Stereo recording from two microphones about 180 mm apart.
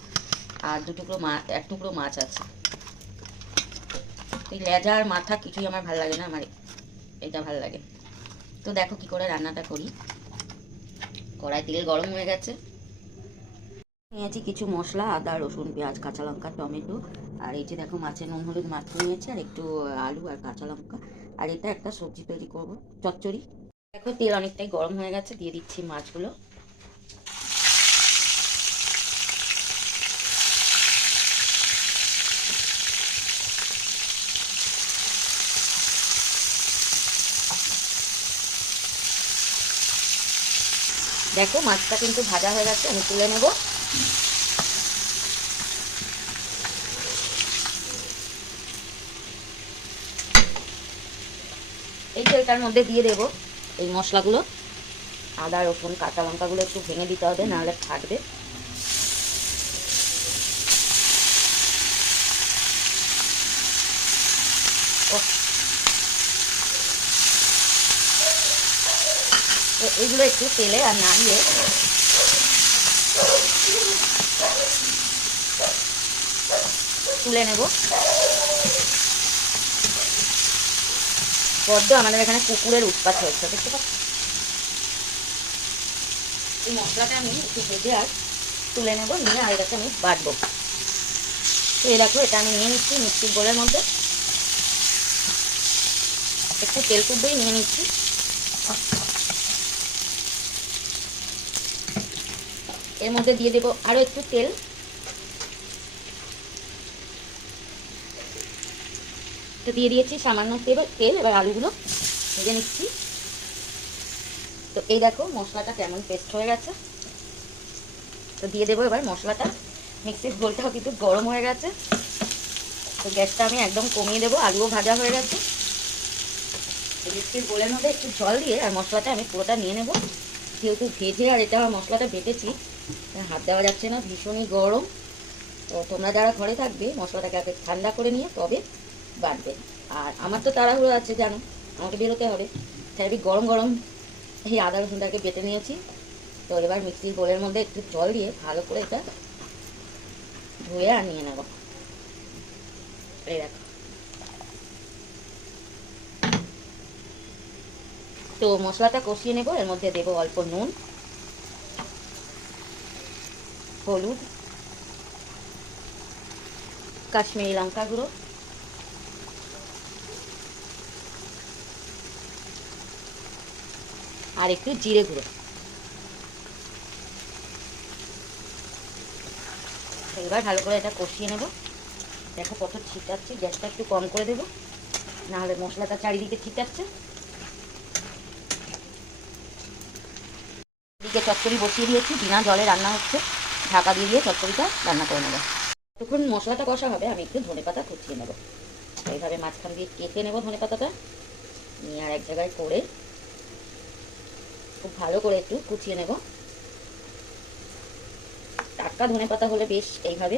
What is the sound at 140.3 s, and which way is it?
Speech, 25° right (ahead or behind).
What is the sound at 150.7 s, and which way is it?
Speech, 30° right (ahead or behind).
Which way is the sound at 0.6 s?
20° left (ahead or behind).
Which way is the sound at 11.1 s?
15° left (ahead or behind).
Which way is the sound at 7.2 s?
15° left (ahead or behind).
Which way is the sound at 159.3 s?
5° right (ahead or behind).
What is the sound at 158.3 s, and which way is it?
Speech, 30° right (ahead or behind).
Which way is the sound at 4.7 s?
20° left (ahead or behind).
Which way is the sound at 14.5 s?
10° right (ahead or behind).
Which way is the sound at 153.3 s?
5° right (ahead or behind).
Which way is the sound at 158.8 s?
15° right (ahead or behind).